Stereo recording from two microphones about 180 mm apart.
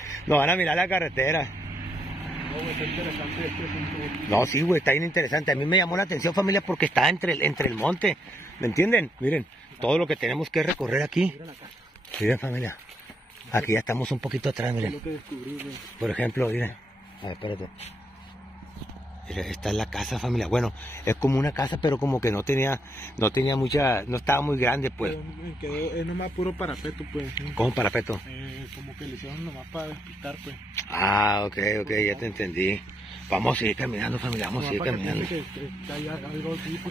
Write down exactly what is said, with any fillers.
No van a mirar la carretera. No, güey, está interesante este asunto. No, sí, güey, está bien interesante. A mí me llamó la atención, familia, porque está entre el, entre el monte. ¿Me entienden? Miren, todo lo que tenemos que recorrer aquí. Miren, familia. Aquí ya estamos un poquito atrás, miren. Por ejemplo, miren. A ver, espérate. Esta es la casa, familia. Bueno, es como una casa, pero como que no tenía, no tenía mucha, no estaba muy grande, pues. Quedó, es nomás puro parapeto, pues. ¿Cómo parapeto? Eh, como que le hicieron nomás para despistar, pues. Ah, ok, ok, ya te entendí. Vamos a seguir caminando, familia, vamos a seguir caminando. Que, que, que haya algo así, pues.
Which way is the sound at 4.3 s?
15° left (ahead or behind).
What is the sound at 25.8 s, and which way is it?
Speech, 65° left (ahead or behind).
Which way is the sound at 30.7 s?
15° left (ahead or behind).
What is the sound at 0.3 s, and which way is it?
Speech, 10° left (ahead or behind).